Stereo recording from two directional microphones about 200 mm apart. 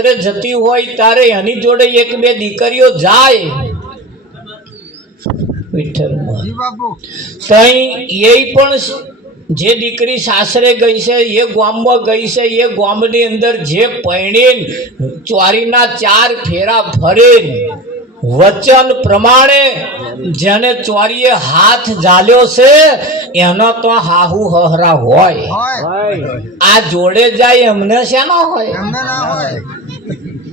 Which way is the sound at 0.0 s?
35° right (ahead or behind).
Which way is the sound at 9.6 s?
40° right (ahead or behind).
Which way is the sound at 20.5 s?
45° right (ahead or behind).